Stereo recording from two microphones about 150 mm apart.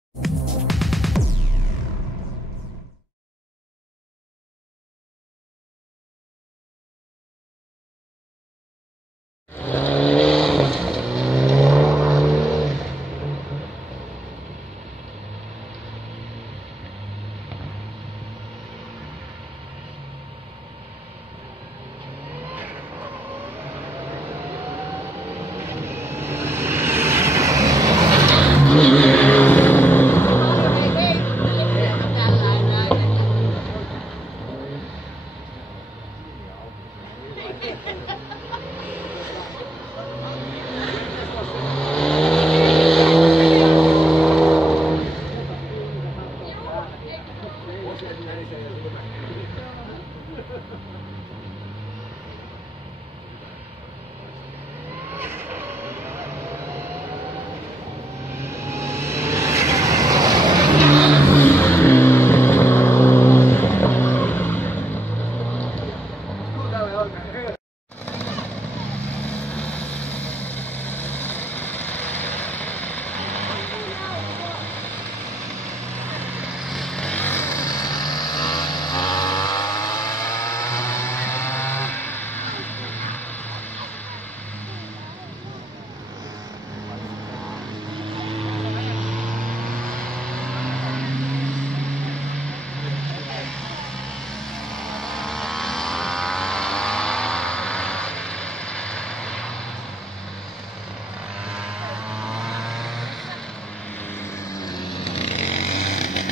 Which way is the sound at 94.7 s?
5° left (ahead or behind).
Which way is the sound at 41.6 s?
5° left (ahead or behind).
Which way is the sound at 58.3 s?
15° right (ahead or behind).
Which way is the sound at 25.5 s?
15° right (ahead or behind).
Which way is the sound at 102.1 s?
5° right (ahead or behind).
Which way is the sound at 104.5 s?
25° left (ahead or behind).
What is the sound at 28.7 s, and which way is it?
Vehicle, 5° left (ahead or behind).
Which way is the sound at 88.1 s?
35° right (ahead or behind).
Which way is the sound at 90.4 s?
5° left (ahead or behind).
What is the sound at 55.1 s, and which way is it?
Vehicle, 15° right (ahead or behind).